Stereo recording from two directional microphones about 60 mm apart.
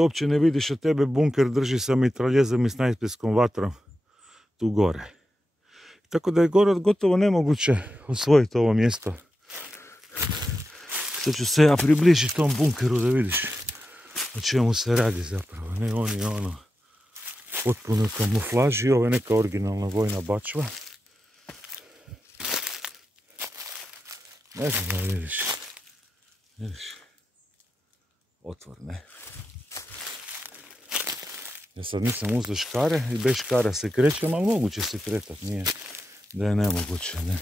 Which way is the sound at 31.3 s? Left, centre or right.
Right.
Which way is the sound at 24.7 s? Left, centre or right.
Right.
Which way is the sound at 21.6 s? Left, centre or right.
Centre.